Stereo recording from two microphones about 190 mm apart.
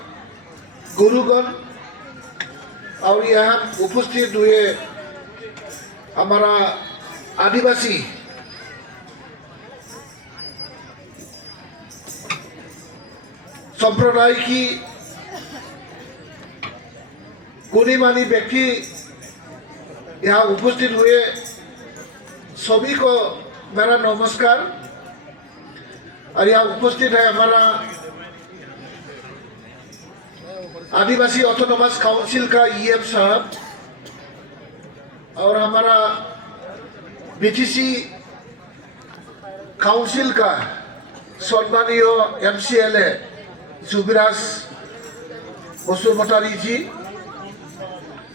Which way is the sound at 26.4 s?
40° left (ahead or behind).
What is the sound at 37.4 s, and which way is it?
A man's voice, 40° left (ahead or behind).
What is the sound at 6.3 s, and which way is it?
A man's voice, 40° left (ahead or behind).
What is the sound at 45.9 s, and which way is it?
A man's voice, 40° left (ahead or behind).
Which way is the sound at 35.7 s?
40° left (ahead or behind).